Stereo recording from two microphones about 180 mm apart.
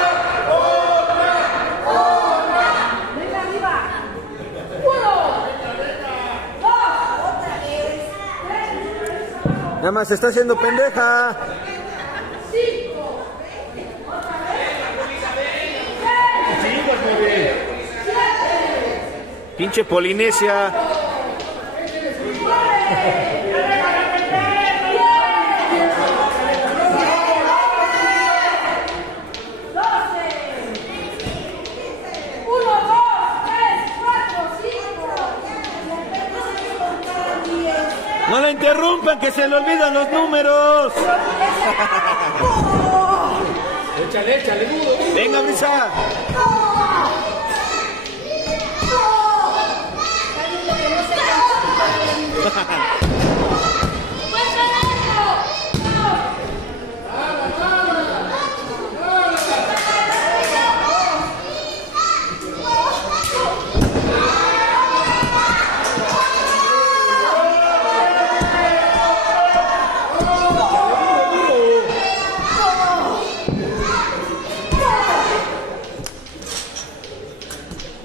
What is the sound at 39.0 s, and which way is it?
A man's voice, 35° left (ahead or behind).